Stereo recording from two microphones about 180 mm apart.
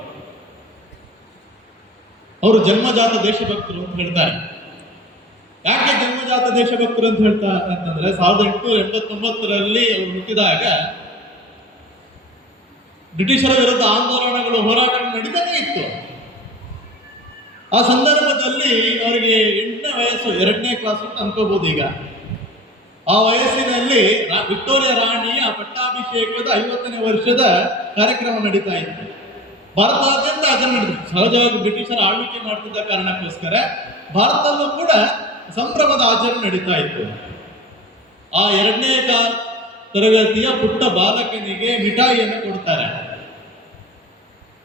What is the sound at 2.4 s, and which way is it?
A man's voice, 40° right (ahead or behind).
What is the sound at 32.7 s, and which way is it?
A man's voice, 35° right (ahead or behind).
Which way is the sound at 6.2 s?
35° right (ahead or behind).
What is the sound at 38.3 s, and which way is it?
A man's voice, 35° right (ahead or behind).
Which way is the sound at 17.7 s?
35° right (ahead or behind).